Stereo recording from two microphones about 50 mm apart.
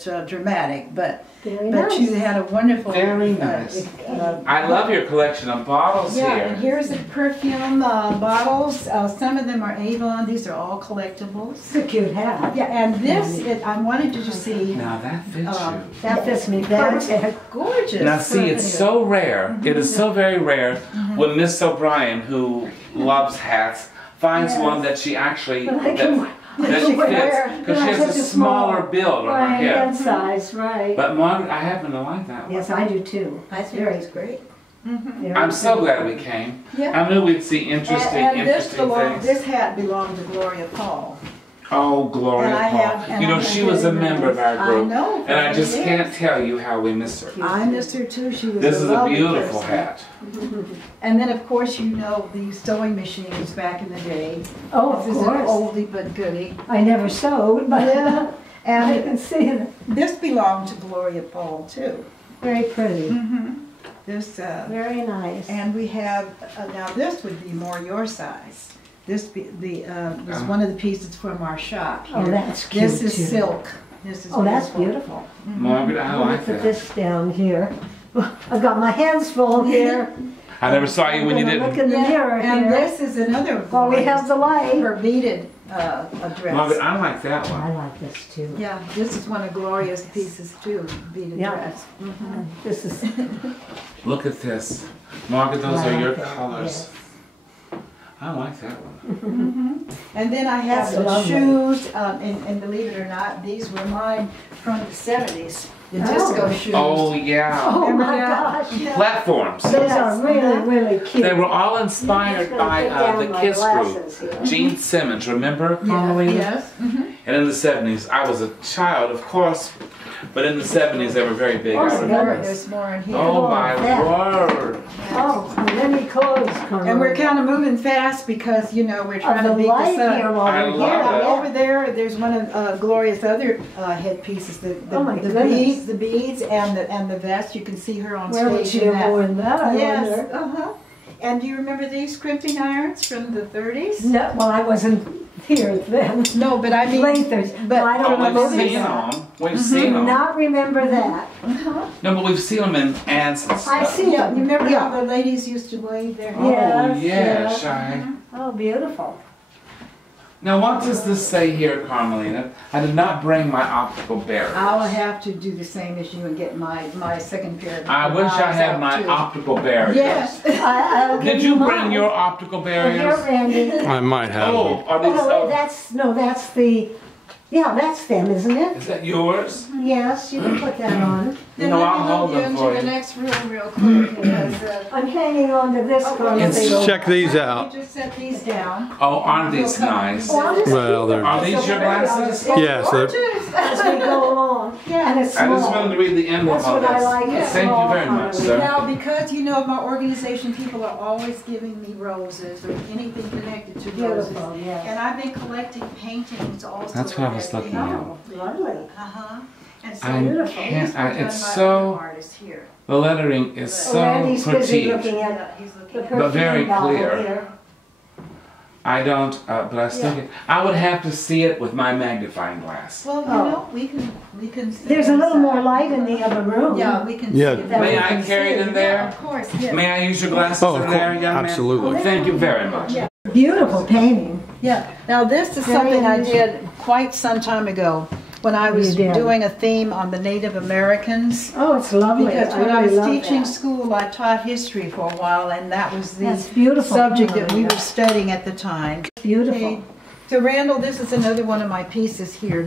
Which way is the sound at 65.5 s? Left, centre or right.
Centre.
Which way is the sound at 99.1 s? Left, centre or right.
Right.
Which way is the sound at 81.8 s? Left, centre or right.
Centre.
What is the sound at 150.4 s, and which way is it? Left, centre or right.
A woman's voice, left.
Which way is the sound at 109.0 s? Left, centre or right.
Centre.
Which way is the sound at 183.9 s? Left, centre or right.
Left.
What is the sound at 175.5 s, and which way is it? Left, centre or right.
A woman's voice, centre.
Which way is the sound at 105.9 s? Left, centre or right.
Centre.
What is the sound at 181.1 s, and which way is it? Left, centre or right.
Speech, centre.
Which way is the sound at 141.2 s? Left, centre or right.
Right.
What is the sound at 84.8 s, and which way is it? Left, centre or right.
A woman's voice, centre.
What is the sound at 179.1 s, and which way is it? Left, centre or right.
A man's voice, centre.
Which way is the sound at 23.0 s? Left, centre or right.
Centre.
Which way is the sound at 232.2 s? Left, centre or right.
Left.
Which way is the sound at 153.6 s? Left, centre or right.
Centre.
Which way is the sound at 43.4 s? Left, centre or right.
Right.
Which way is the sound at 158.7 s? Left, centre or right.
Centre.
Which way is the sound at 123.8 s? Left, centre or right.
Centre.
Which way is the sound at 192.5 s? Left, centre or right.
Centre.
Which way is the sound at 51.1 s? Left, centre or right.
Centre.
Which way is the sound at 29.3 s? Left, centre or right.
Centre.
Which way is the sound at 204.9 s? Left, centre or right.
Right.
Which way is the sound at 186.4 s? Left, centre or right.
Centre.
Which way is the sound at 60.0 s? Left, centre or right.
Centre.